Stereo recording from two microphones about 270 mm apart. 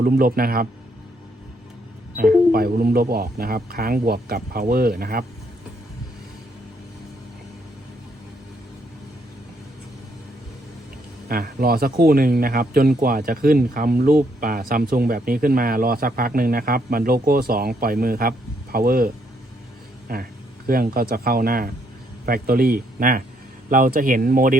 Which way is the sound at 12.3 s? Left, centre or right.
Right.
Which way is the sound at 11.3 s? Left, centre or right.
Right.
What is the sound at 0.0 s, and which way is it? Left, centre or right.
Speech, right.